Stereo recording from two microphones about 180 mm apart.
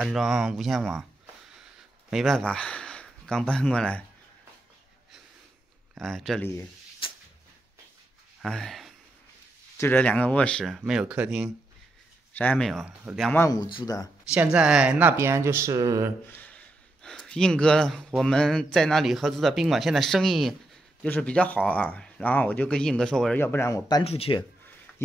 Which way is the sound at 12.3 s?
10° left (ahead or behind).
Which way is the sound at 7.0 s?
30° left (ahead or behind).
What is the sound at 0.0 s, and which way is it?
Speech, 5° right (ahead or behind).